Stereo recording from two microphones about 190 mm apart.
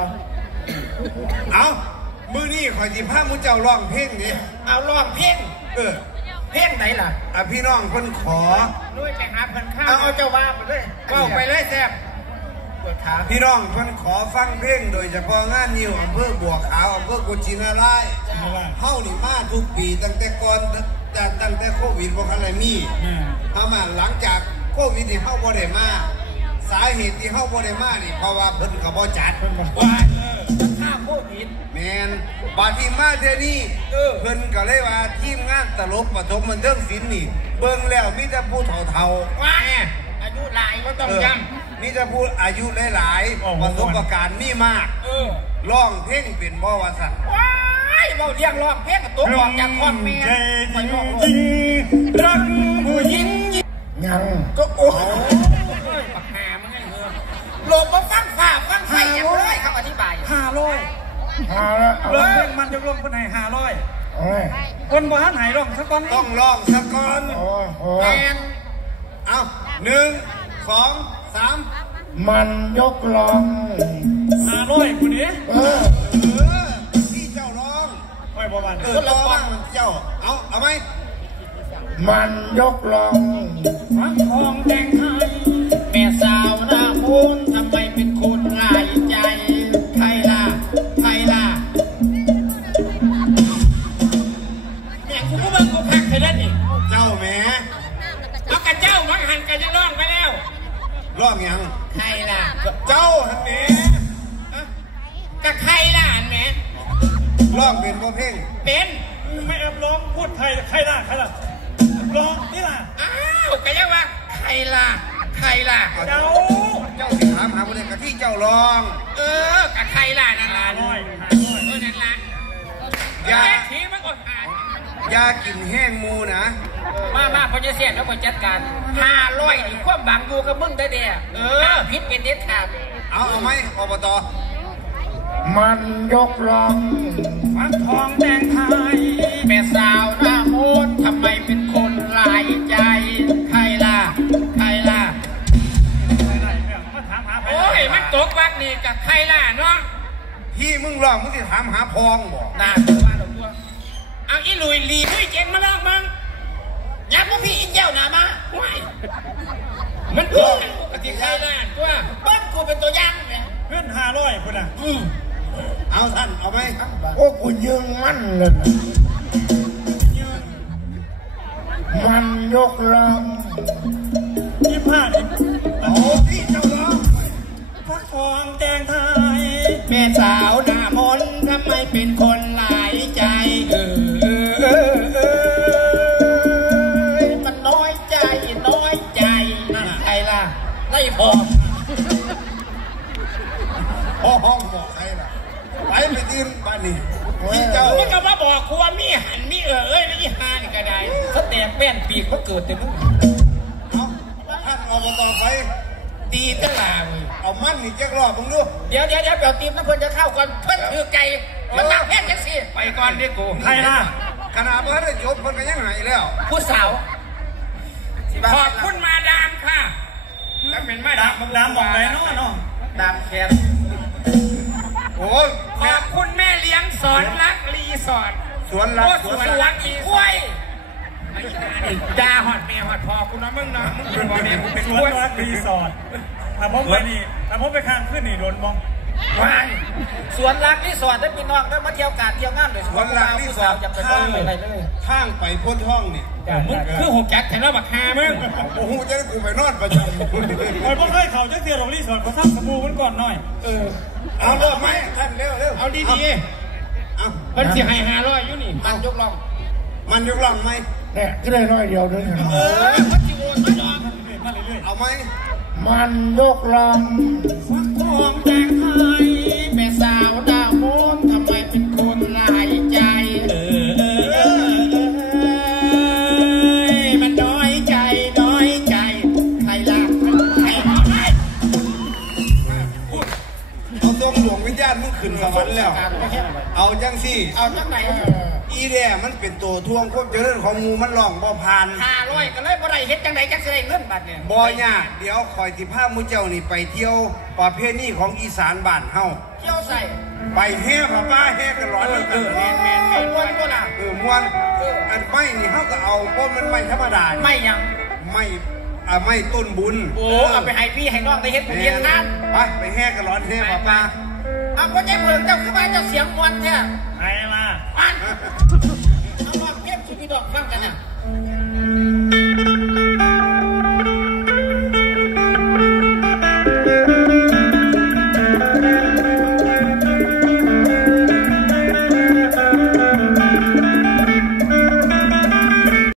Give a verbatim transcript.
เอามือนี่ขอจีผ้ามุเจ้าร้องเพลงนี่เอาร้องเพลงเออเพลงไหนล่ะอ่ะพี่น้องคนขอด้วยไปหาเพิ่นข้าวเอาเจ้าว่าไปเลยก็ไปเลยแซ่บพี่น้องคนขอฟังเพลงโดยเฉพาะงานนิวอำเภอบัวขาวอำเภอกุชินารายเฮ้านี่มาทุกปีตั้งแต่ก่อนตั้งแต่โควิดพวกอะไรมีเอามาหลังจากโควิดที่เฮ้าบ่ได้มาสาเหตุที่เฮ้าบ่ได้มานี่เพราะว่าเพิ่นก็บ่จัดเพิ่นบ่ว่าเออข้าโควิดแมนบาที่มาเท่านี้เพิ่นก็เลยว่าทีมงานตลกปฐมบันเทิงศิลป์นี่เบิ่งแล้วมีแต่ผู้เฒ่าๆว่าอายุหลายก็ต้องย้ำนี่จะพูดอายุหลายๆประสบการณ์นี่มากร้องเพลงเป็นบ่ว่าสัตว์ว้ายเราเรียกร้องเพลงตัวบอกจากพ่อแม่ไปร้องจริงรักผู้หญิงยังก็โอ้ยปากหามันไงเออโหลบมาฟังฝ่าฟังไฟอย่างไรคำอธิบายห้าร้อยห้าร้อยเพลงมันจะร้องคนไหนห้าร้อยคนบ่ฮันหายร้องสักก้อนต้องร้องสักก้อนแอนเอาหนึ่งสองสามมันยกลองห้าร้อยคนนี้เออเออที่เจ้าร้องไม่บอกว่าเออร้องบ้างเจ้าเอาเอาไหมมันยกลองฟังทองแดงไทยแม่สาวหน้าโอนทำไมเป็นคนหลายใจใครล่ะใครล่ะแม่กูก็เบิ่งกูพักใครได้ดิเจ้าแม่เอากระเจ้ามังหันกันจะร้องไปแล้วร้องยังใครล่ะเจ้าหันแหม่กับใครล่ะหันแหม่ร้องเป็นเพลงเป็นไม่เอาร้องพูดไทยใครล่ะใครล่ะร้องนี่ล่ะอ้าวก็ยังว่าใครล่ะใครล่ะเจ้าเจ้าสิถามหาคนเดียวกับที่เจ้าร้องเออกับใครล่ะนั่นล่ะเออนั่นล่ะอย่าชี้มันก็หายยากินแห้งมูนะมามาพอจะเสียแล้วพอจัดการห้าร้อยนี่ความบังอยู่กับมึงได้เดียเออพิษเป็นเด็ดขาดเอาเอาไหมอบตมันยกลองฟังทองแดงไทยแม่สาวหน้าโมดทำไมเป็นคนหลายใจใครล่ะใครล่ะโอ้ยมันตกวักนี่กับใครล่ะเนาะที่มึงร้องมึงจะถามหาพองบ่น่าตัวว่าตัวเอาอีลุยลีด้วยเจนมาลองมั้งยับพวกพี่อินเจ้าหนามาว้ายมันเพื่อนปฏิใครล่ะตัวบ้านกูเป็นตัวย่างเนี่ยเพื่อนห้าร้อยคนอ่ะเอาท่านเอาไหมโอ้กูยืงมันเลยมันยกลองยี่ห้าดิโอ้ที่เจ้า ฟักทองแตงไทยแม่สาวหน้ามนทำไมเป็นคนหลายใจเออเออเออเออมันน้อยใจน้อยใจใครล่ะไล่พอพ่อห้องบอกใครล่ะไปไปตื่นบ้านนี่พี่เจ้านี่ก็มาบอกครัวมีหันมีเออเอ้ยนี่ฮานี่ก็ได้เขาแตกแป้นปีกเขาเกิดเต็มมือเอาท่านอบตไปตีตลาดเอามันนี่แจ็ครอบมึงดูเดี๋ยวเดี๋ยวเดี๋ยวเดี๋ยวตีมน้ำเพื่อนจะเข้าก่อนเพื่อนคือไก่มันนั่งแค่จังสิไปก่อนดิกูใครล่ะขนาดเพื่อนได้จบเพื่อนก็ยังหายแล้วผู้สาวขอบคุณมาดามค่ะแล้วเป็นมาดามดามบอกไหนเนาะเนาะดามแขนโอ้ขอบคุณแม่เลี้ยงสอนรักรีสอร์ทสวนรักสวนรักอีกล้วยจ้าหอดเมียหอดพอคุณน้องมึงเนาะมึงเป็นบ่เนี่ยเป็นสวนรักรีสอร์ทถ้าผมไปนี่ถ้าผมไปข้างขึ้นนี่โดนมองว้ายสวนรักรีสอร์ทได้พี่น้องได้มาเที่ยวการเที่ยวงานเลยสวนรักรีสอร์ทจะไปข้างไปไหนเลยข้างไปพ้นห้องนี่มึงคือหกจักรแต่ละบักฮามึงโอ้โหจะได้กูไปนอนประจำไปพวกเคยเขาจะเที่ยวรีสอร์ทเขาทำสบู่มันก่อนหน่อยเออเอาเร็วไหมท่านเร็วเร็วเอาดีดีเอามันเสียหายหาร้อยอยู่นี่มันยกล่องมันยกล่องไหมเนี่ยก็ได้ร้อยเดียวด้วยเออมันจิโอนมาดอกมาเรื่อยๆเอาไหมมันยกล่องฟักทองแดงไทยแม่สาวดาวมนทำไมเป็นคนหลายใจเออมันน้อยใจน้อยใจใครล่ะใครเอาตรงหลวงวิญญาณมึงขึ้นสวรรค์แล้วเอาจังสิเอาจังไหนอีเดียมันเป็นตัวทวงควบเจริญของงูมันหลองบ่ผ่านห้าร้อยก็เลยบ่ได้เฮ็ดจังไหนจังสิได้เงินบัดเนี่ยบ่ยากเดี๋ยวคอยสิพามูเจ้านี่ไปเที่ยวประเพณีของอีสานบ้านเฮาเที่ยวใส่ไปแห่ผ้าป่าแห่กันร้อนเลยเออแม่นแม่นแม่นม้วนก็น่ะเออม้วนอันไม่นี่เฮาก็เอาเพราะมันไม่ธรรมดาไม่ยังไม่อ่าไม่ต้นบุญโอ้เอาไปให้พี่ให้น้องได้เฮ็ดบุญเลี้ยงทานไปไปแห่กันร้อนแห่ผ้าป่าเอาคนใจเพิ่งเจ้าขึ้นมาเจ้าเสียงม้วนเนี่ยใครล่ะอันเอาลองเพี้ยนสุดที่ดอกฟังกันนะ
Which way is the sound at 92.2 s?
50° left (ahead or behind).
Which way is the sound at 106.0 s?
40° right (ahead or behind).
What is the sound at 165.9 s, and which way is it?
A man's voice, 40° right (ahead or behind).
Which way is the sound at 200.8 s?
40° right (ahead or behind).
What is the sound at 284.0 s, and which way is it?
Music, 40° right (ahead or behind).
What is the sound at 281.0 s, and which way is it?
Music, 40° right (ahead or behind).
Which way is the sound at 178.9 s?
40° right (ahead or behind).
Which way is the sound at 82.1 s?
40° right (ahead or behind).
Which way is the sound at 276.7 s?
40° right (ahead or behind).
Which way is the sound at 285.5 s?
40° right (ahead or behind).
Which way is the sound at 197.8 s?
40° right (ahead or behind).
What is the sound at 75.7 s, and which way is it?
Music, 45° right (ahead or behind).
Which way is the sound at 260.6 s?
40° right (ahead or behind).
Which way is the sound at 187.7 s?
45° right (ahead or behind).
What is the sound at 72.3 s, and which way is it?
A man's voice, 45° right (ahead or behind).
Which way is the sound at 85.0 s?
40° right (ahead or behind).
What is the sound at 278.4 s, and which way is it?
Music, 45° left (ahead or behind).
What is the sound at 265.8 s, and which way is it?
A man's voice, 40° right (ahead or behind).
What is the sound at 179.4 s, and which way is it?
Music, 40° right (ahead or behind).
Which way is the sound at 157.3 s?
40° right (ahead or behind).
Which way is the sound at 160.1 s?
40° right (ahead or behind).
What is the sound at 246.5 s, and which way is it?
A man's voice, 40° right (ahead or behind).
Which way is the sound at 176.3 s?
40° right (ahead or behind).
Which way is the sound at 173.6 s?
40° right (ahead or behind).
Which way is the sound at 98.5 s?
40° right (ahead or behind).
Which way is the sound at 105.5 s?
40° right (ahead or behind).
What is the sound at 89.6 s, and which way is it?
Music, 40° right (ahead or behind).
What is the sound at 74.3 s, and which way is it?
Speech, 45° right (ahead or behind).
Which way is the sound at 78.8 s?
40° right (ahead or behind).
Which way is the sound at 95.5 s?
40° right (ahead or behind).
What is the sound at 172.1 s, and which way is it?
A man's voice, 45° left (ahead or behind).